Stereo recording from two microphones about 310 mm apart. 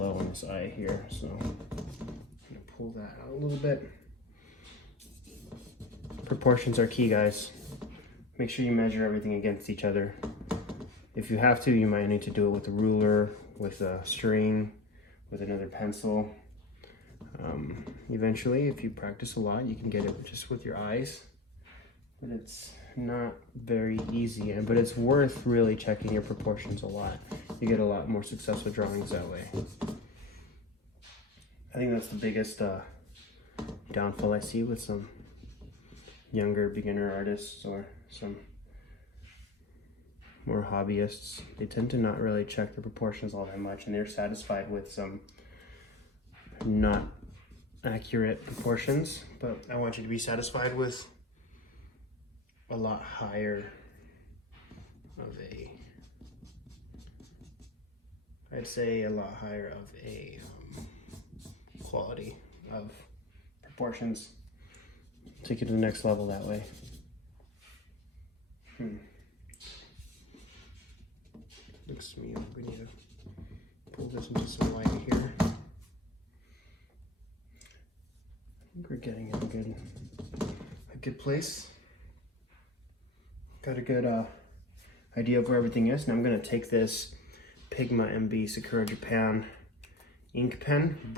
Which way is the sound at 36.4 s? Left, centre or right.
Left.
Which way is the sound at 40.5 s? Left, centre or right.
Left.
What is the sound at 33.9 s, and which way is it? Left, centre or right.
Speech, left.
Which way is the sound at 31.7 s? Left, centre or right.
Left.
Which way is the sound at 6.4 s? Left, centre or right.
Left.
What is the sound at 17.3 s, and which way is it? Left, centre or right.
Speech, left.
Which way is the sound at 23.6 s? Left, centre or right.
Left.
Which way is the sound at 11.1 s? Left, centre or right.
Left.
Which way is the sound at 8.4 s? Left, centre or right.
Left.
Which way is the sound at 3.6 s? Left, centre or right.
Left.